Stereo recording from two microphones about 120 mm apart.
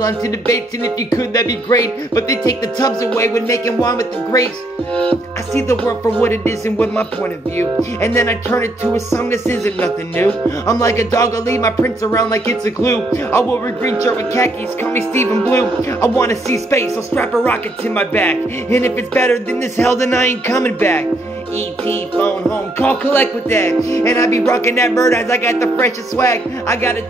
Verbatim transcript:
On to debates, and if you could, that'd be great. But they take the tubs away when making wine with the grapes. I see the world for what it is and with my point of view, and then I turn it to a song. This isn't nothing new. I'm like a dog, I'll leave my prints around like it's a glue. I will wear green shirt with khakis, call me Stephen Blue. I wanna see space, I'll strap a rocket to my back. And if it's better than this hell, then I ain't coming back. E T, phone home, call collect with that. And I be rocking that bird eyes, I got the freshest swag. I got a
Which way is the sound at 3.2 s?
25° left (ahead or behind).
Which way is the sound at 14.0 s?
25° left (ahead or behind).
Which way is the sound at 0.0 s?
30° left (ahead or behind).